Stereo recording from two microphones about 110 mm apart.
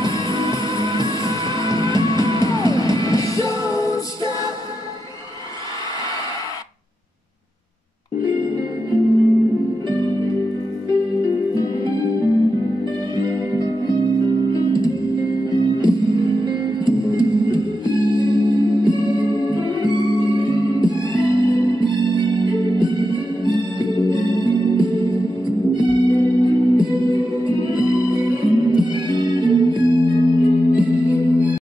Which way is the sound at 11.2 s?
30° left (ahead or behind).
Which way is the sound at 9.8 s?
45° right (ahead or behind).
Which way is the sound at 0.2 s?
45° right (ahead or behind).